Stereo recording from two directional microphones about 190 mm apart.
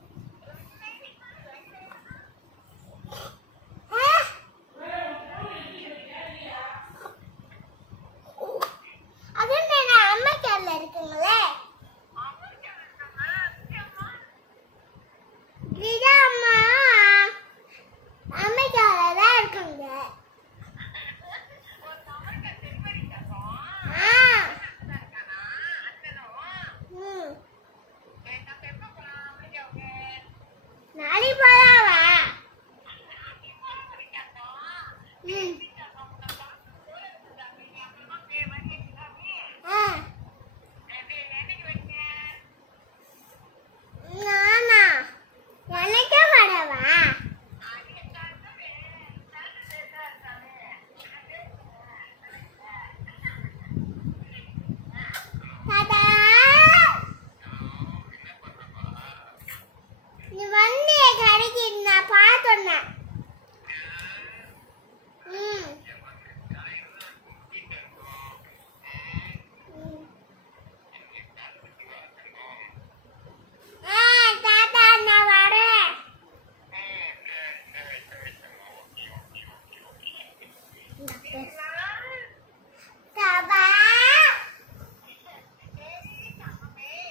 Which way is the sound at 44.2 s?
15° right (ahead or behind).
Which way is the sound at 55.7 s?
20° right (ahead or behind).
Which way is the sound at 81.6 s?
10° right (ahead or behind).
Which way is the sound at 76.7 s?
25° right (ahead or behind).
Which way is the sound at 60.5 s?
20° right (ahead or behind).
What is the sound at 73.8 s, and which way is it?
Child singing, 25° right (ahead or behind).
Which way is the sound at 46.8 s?
15° right (ahead or behind).